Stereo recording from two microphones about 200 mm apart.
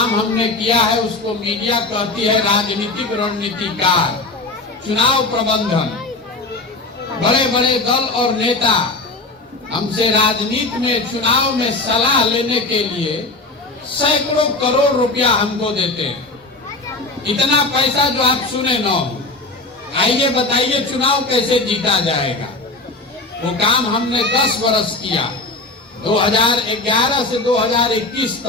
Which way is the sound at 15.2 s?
30° left (ahead or behind).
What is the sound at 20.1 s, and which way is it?
A man's voice, 25° left (ahead or behind).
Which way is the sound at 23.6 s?
25° left (ahead or behind).